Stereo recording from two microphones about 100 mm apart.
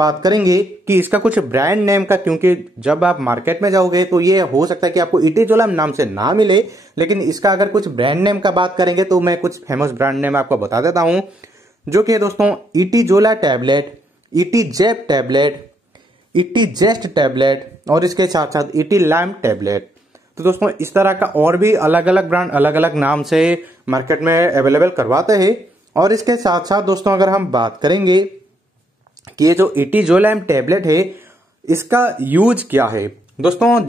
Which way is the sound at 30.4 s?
30° right (ahead or behind).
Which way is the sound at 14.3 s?
35° right (ahead or behind).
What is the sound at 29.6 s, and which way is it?
Speech, 20° right (ahead or behind).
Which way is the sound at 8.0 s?
55° right (ahead or behind).